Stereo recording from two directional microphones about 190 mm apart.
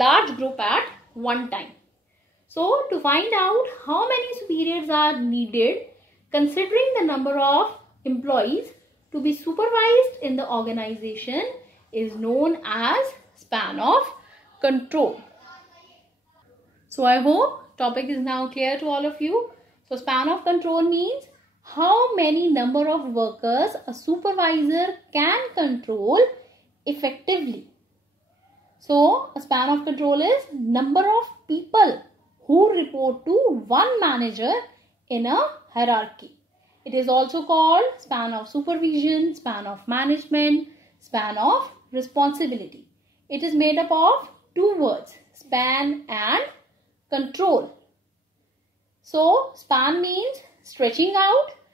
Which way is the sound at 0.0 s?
Centre (ahead or behind).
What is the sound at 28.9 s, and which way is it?
Speech, 20° right (ahead or behind).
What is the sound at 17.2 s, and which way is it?
A woman's voice, centre (ahead or behind).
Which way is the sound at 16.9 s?
10° right (ahead or behind).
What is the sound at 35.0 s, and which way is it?
A woman's voice, 20° right (ahead or behind).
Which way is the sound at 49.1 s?
20° right (ahead or behind).